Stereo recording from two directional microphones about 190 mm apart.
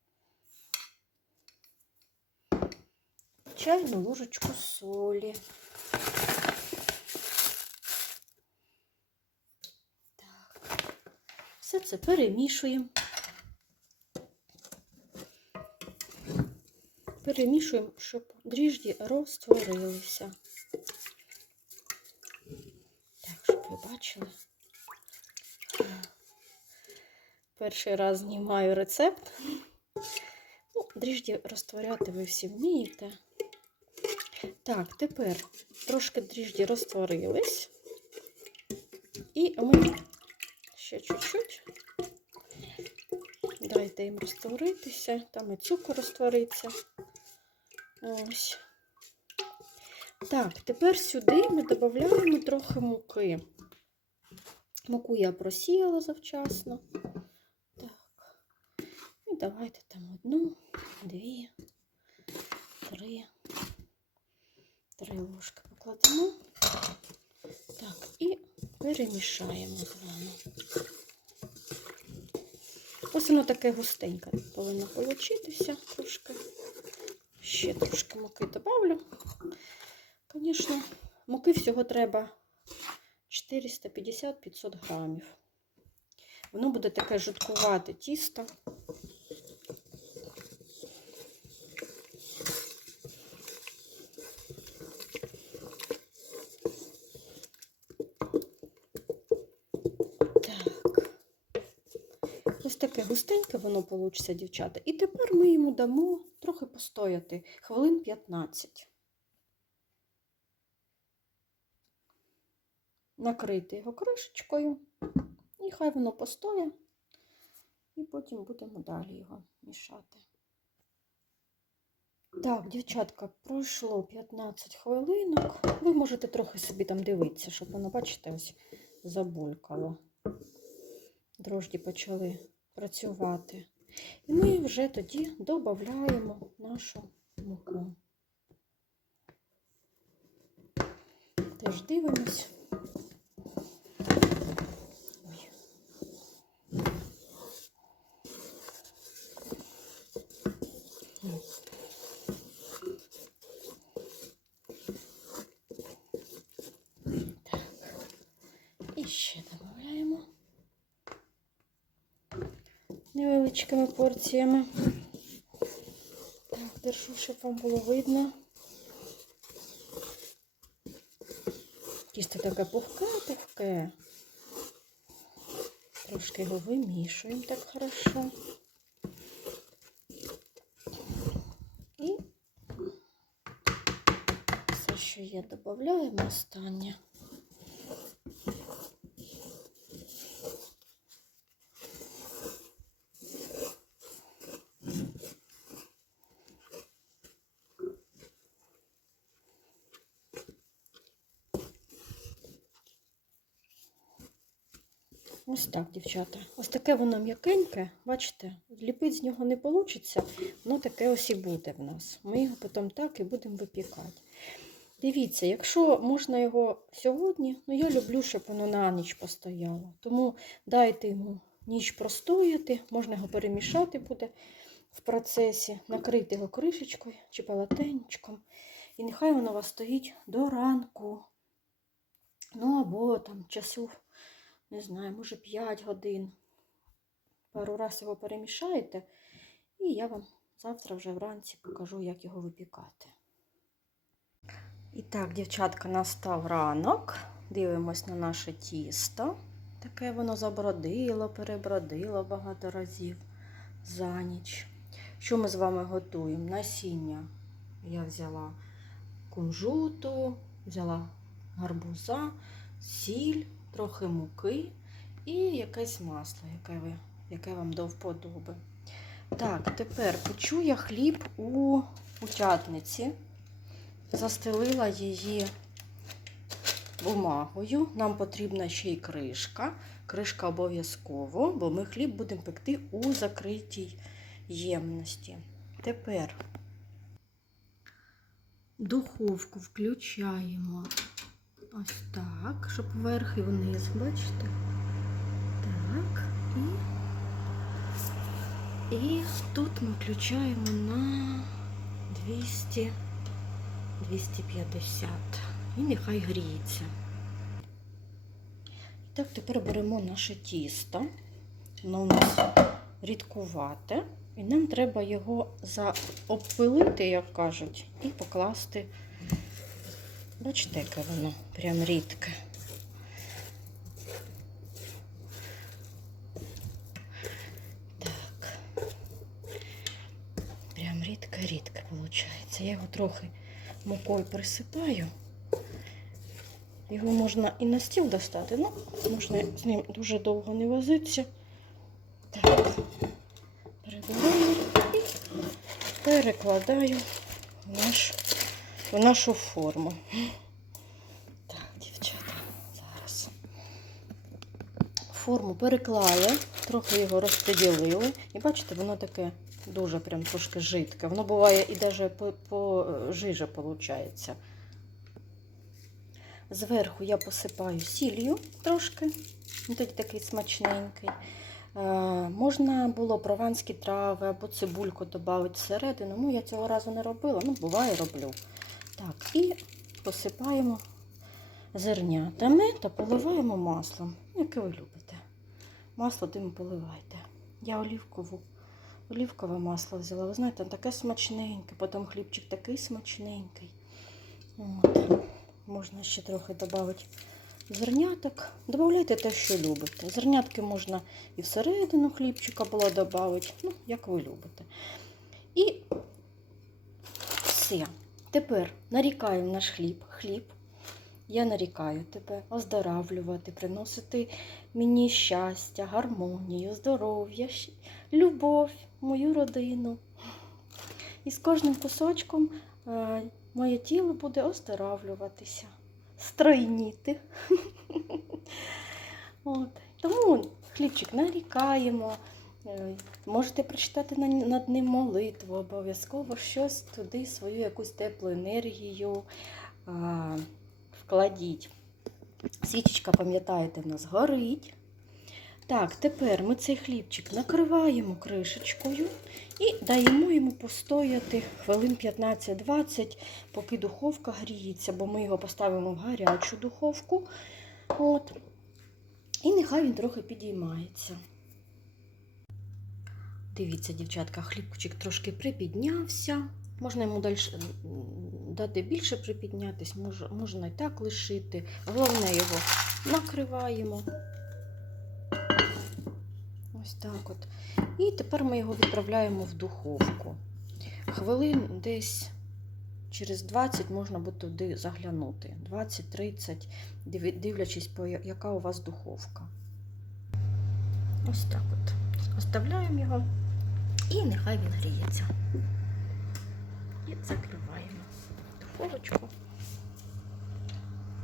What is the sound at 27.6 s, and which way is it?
Speech, 30° right (ahead or behind).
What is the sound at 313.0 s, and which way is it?
Speech, 30° right (ahead or behind).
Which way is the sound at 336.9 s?
50° right (ahead or behind).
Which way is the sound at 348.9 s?
45° right (ahead or behind).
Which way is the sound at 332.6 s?
55° right (ahead or behind).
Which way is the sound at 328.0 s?
45° right (ahead or behind).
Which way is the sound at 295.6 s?
10° left (ahead or behind).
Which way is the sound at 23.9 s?
30° right (ahead or behind).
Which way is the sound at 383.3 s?
20° right (ahead or behind).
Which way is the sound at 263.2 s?
5° left (ahead or behind).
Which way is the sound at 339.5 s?
40° right (ahead or behind).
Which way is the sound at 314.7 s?
35° right (ahead or behind).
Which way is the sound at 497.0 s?
10° right (ahead or behind).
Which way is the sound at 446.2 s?
35° right (ahead or behind).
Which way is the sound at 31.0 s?
35° right (ahead or behind).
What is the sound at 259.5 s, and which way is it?
A woman's voice, centre (ahead or behind).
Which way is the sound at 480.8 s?
Centre (ahead or behind).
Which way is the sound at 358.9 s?
25° right (ahead or behind).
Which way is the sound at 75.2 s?
35° right (ahead or behind).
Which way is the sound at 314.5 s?
45° right (ahead or behind).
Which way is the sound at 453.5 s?
30° right (ahead or behind).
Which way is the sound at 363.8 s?
10° right (ahead or behind).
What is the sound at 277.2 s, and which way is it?
Speech, centre (ahead or behind).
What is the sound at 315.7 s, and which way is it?
Speech, 55° right (ahead or behind).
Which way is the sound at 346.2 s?
50° right (ahead or behind).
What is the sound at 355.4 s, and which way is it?
Speech, 10° right (ahead or behind).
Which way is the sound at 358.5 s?
10° right (ahead or behind).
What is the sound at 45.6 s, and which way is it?
Speech, 70° right (ahead or behind).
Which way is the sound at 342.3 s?
40° right (ahead or behind).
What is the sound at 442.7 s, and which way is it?
Speech, 15° right (ahead or behind).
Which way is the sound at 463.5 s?
5° left (ahead or behind).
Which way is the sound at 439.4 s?
10° right (ahead or behind).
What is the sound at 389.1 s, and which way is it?
Speech, 20° right (ahead or behind).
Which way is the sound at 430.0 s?
10° right (ahead or behind).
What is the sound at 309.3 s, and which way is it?
Speech, 35° right (ahead or behind).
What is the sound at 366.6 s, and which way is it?
Speech, 10° right (ahead or behind).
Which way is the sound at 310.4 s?
30° right (ahead or behind).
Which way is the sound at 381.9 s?
30° right (ahead or behind).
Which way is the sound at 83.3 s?
35° right (ahead or behind).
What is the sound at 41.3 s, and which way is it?
Speech, 35° right (ahead or behind).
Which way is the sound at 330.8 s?
45° right (ahead or behind).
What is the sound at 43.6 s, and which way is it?
Speech, 35° right (ahead or behind).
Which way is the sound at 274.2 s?
Centre (ahead or behind).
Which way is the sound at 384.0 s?
10° right (ahead or behind).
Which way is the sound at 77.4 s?
35° right (ahead or behind).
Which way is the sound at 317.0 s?
30° right (ahead or behind).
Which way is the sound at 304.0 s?
5° left (ahead or behind).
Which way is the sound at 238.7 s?
10° right (ahead or behind).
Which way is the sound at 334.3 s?
50° right (ahead or behind).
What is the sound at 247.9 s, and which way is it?
Speech, 20° right (ahead or behind).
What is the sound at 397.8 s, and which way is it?
Speech, 25° right (ahead or behind).